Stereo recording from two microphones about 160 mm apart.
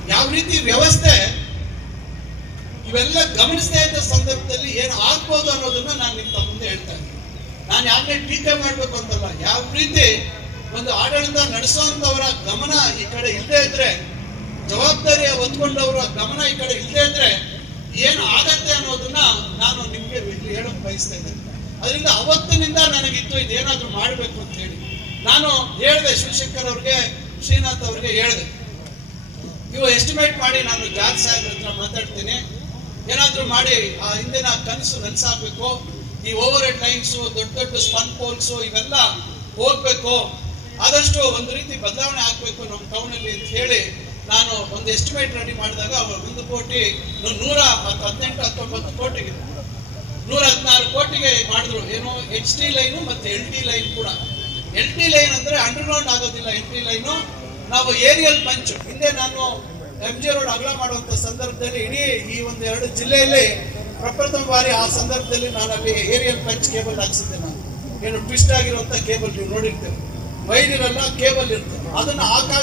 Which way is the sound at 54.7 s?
40° left (ahead or behind).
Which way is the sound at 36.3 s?
40° left (ahead or behind).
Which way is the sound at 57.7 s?
40° left (ahead or behind).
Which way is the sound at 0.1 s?
40° left (ahead or behind).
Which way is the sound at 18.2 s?
40° left (ahead or behind).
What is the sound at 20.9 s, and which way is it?
A man's voice, 40° left (ahead or behind).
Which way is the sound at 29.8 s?
40° left (ahead or behind).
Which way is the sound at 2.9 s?
45° left (ahead or behind).